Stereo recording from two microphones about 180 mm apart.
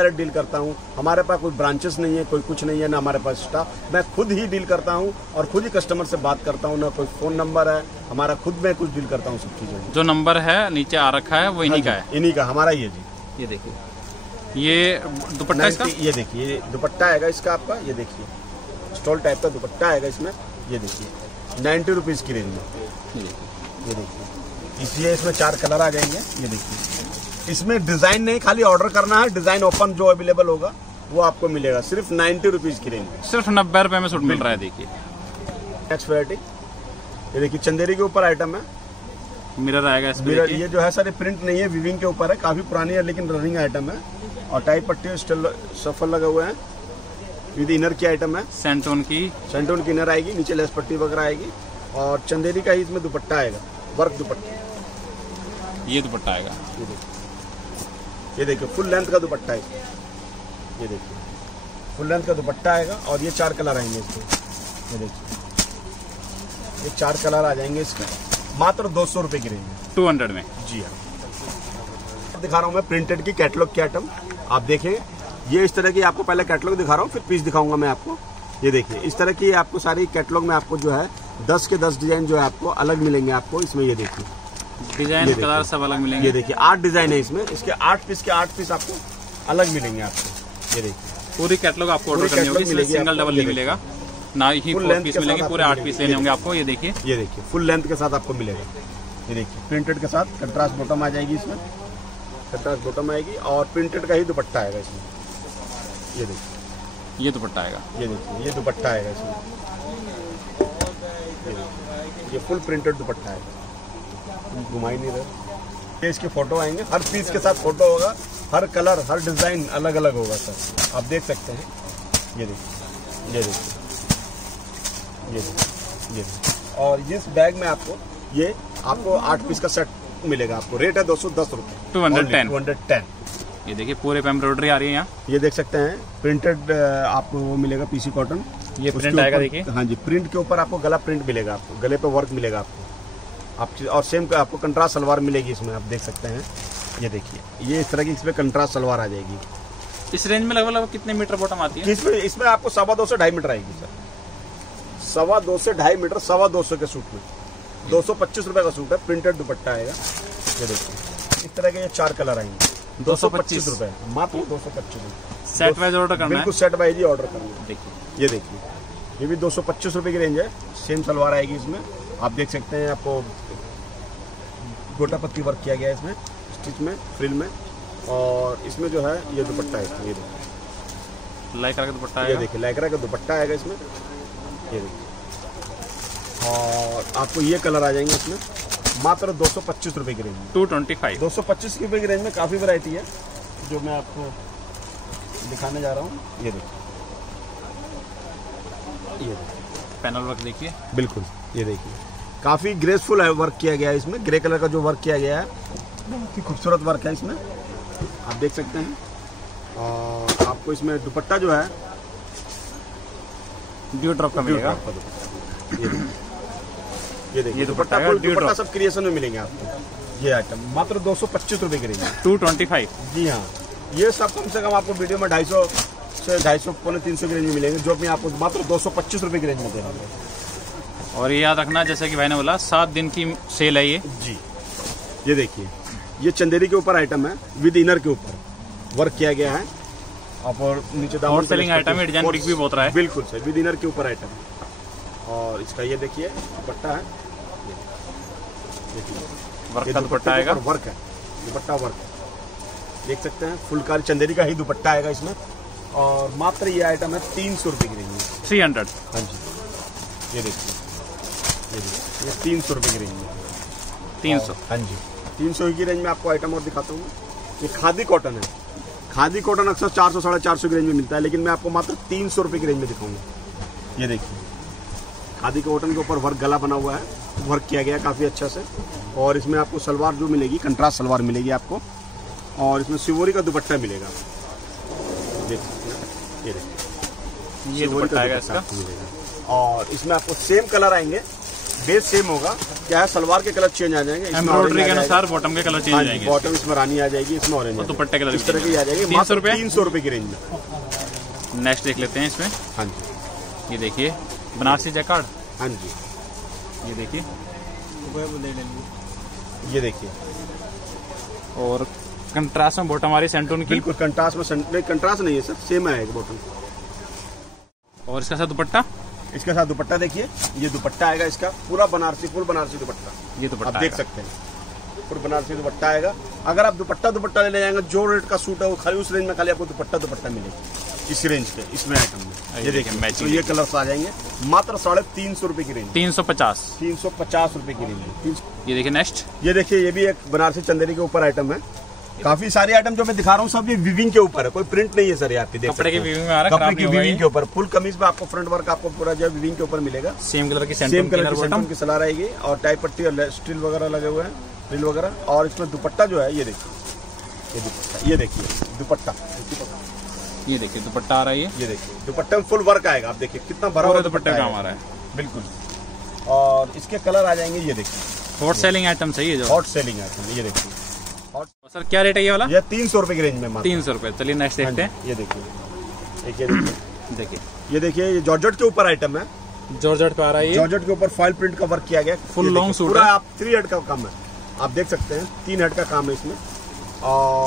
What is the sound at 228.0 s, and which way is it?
Speech, 5° right (ahead or behind).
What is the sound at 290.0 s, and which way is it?
Speech, 20° left (ahead or behind).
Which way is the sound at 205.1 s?
Centre (ahead or behind).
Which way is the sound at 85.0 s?
15° right (ahead or behind).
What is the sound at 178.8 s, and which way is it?
Speech, 5° right (ahead or behind).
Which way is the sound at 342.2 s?
5° right (ahead or behind).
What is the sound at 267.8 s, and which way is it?
Speech, 10° right (ahead or behind).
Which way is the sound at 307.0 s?
15° right (ahead or behind).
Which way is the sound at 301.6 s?
5° left (ahead or behind).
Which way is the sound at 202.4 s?
Centre (ahead or behind).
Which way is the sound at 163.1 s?
15° right (ahead or behind).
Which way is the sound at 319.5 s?
5° left (ahead or behind).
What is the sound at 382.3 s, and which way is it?
Speech, 20° right (ahead or behind).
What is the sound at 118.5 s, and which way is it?
Speech, centre (ahead or behind).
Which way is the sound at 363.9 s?
10° right (ahead or behind).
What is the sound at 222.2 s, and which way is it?
Speech, 10° left (ahead or behind).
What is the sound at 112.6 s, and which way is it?
Speech, centre (ahead or behind).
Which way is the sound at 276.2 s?
5° right (ahead or behind).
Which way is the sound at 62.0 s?
Centre (ahead or behind).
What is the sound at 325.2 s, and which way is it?
Speech, centre (ahead or behind).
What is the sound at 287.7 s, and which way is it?
Speech, 15° right (ahead or behind).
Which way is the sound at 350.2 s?
15° right (ahead or behind).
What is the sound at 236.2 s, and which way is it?
Speech, 5° left (ahead or behind).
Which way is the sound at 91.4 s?
10° right (ahead or behind).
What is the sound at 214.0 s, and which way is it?
Speech, 15° right (ahead or behind).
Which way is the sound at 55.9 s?
35° right (ahead or behind).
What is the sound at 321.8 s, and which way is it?
Speech, 15° right (ahead or behind).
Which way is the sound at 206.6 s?
Centre (ahead or behind).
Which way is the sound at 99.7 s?
5° left (ahead or behind).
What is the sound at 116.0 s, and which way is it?
Speech, centre (ahead or behind).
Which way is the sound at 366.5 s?
Centre (ahead or behind).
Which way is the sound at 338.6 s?
Centre (ahead or behind).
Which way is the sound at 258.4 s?
5° left (ahead or behind).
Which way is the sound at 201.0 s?
5° left (ahead or behind).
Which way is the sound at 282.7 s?
Centre (ahead or behind).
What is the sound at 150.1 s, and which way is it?
Speech, 10° right (ahead or behind).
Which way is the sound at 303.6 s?
10° right (ahead or behind).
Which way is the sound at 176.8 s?
5° right (ahead or behind).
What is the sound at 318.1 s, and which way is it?
Speech, centre (ahead or behind).